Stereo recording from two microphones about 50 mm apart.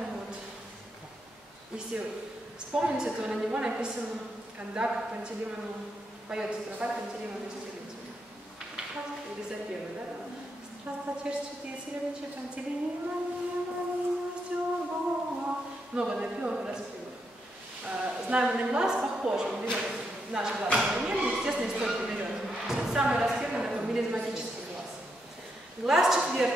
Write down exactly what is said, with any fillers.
Вот. Если вспомните, то на него написано «Кандак Пантелеймону», поет строфа Пантелеймону исцелителю. Или запевы, да? Много напевов и распевов. Знаменный глаз похож, он берет наш глаз современный, естественно, историю берет. Это самый распевный, такой мелизматический глаз. Глаз четвертый.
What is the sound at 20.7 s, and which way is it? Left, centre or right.
Speech, centre.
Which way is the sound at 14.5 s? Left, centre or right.
Centre.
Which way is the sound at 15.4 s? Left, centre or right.
Right.